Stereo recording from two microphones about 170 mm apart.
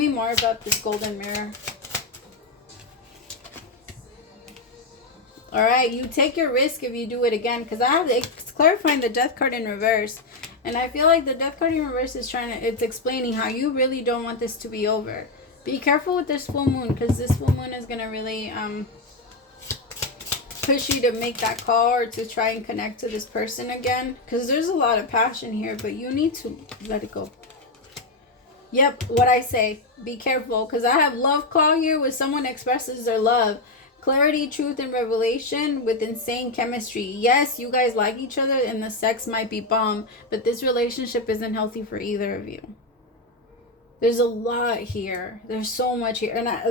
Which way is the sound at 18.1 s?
65° left (ahead or behind).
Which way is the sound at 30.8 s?
55° left (ahead or behind).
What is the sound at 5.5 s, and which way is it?
Speech, 55° left (ahead or behind).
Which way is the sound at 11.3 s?
55° left (ahead or behind).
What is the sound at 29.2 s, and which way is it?
Speech, 55° left (ahead or behind).